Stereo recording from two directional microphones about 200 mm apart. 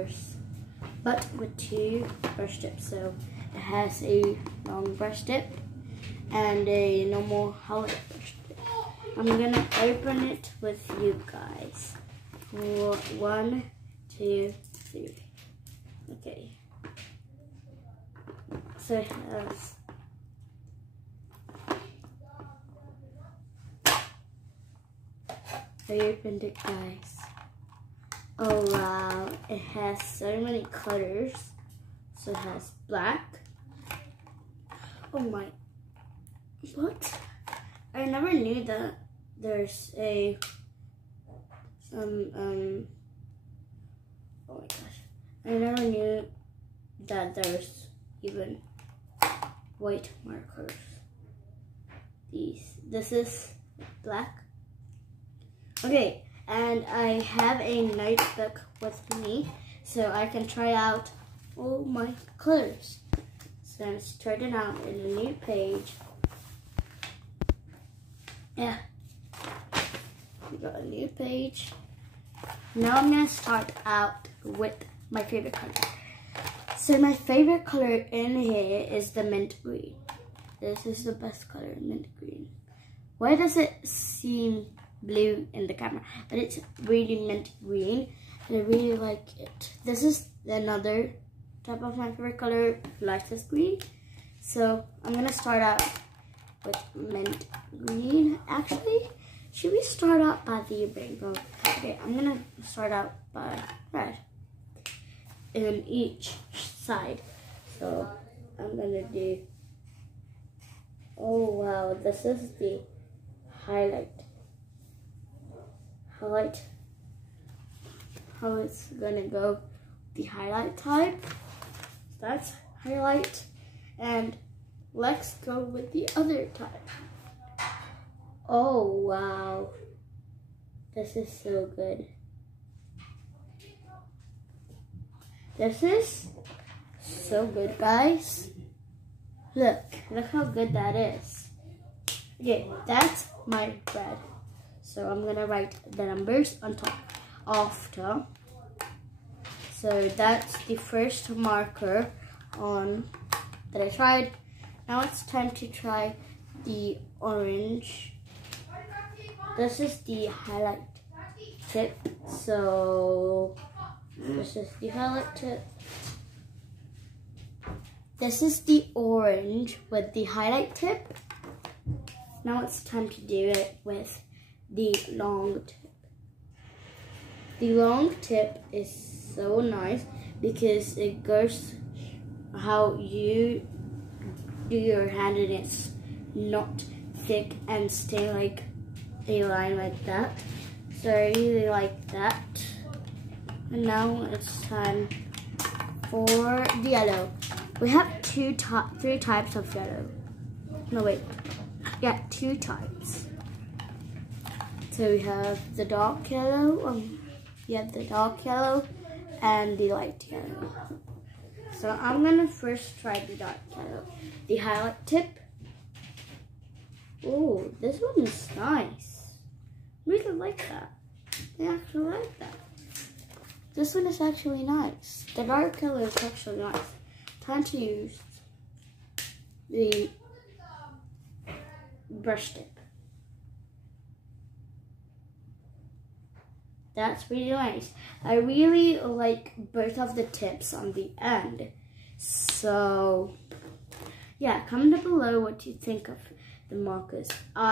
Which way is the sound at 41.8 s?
10° left (ahead or behind).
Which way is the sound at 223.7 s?
15° left (ahead or behind).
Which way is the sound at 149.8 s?
10° left (ahead or behind).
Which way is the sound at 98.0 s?
15° left (ahead or behind).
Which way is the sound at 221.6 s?
10° left (ahead or behind).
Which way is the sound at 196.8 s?
15° left (ahead or behind).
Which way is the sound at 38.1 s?
10° left (ahead or behind).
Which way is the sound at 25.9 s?
10° left (ahead or behind).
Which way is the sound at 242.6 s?
10° left (ahead or behind).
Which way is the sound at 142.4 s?
15° left (ahead or behind).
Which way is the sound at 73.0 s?
10° left (ahead or behind).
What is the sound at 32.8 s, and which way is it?
Speech, 10° left (ahead or behind).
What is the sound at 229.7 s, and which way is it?
A woman's voice, 15° left (ahead or behind).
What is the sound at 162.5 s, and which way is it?
A woman's voice, centre (ahead or behind).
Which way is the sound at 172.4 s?
10° left (ahead or behind).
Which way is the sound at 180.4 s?
Centre (ahead or behind).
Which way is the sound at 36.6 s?
Centre (ahead or behind).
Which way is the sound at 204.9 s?
10° left (ahead or behind).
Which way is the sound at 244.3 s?
10° left (ahead or behind).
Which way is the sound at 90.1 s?
15° left (ahead or behind).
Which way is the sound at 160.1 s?
10° left (ahead or behind).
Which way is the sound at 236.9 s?
5° left (ahead or behind).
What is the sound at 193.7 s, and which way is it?
A child's voice, 5° left (ahead or behind).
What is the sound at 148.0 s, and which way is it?
A woman's voice, 10° left (ahead or behind).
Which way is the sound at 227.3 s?
15° left (ahead or behind).